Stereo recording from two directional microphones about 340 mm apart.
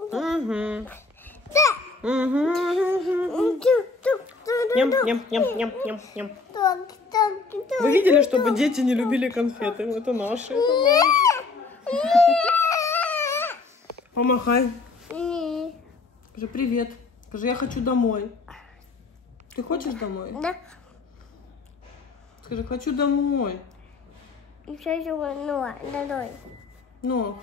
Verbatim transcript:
Mm-hmm. Mm-hmm. Ням, ням, ням, ням, ням, ням. Вы видели, чтобы дети не любили конфеты? Это наши. Это наши. Помахай. Скажи привет. Скажи, я хочу домой. Ты хочешь домой? Да. Скажи, хочу домой. И что же домой? Ну.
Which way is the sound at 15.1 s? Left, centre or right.
Centre.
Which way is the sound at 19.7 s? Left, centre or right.
Left.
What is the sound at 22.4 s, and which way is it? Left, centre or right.
Speech, left.